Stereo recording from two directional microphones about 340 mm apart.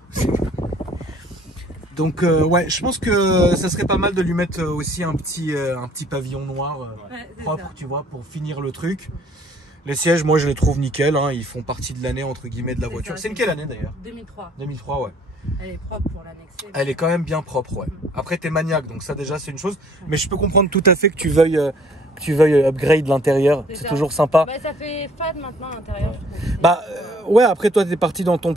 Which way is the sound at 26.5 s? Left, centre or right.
Centre.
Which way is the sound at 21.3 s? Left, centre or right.
Centre.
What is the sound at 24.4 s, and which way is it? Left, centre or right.
Speech, centre.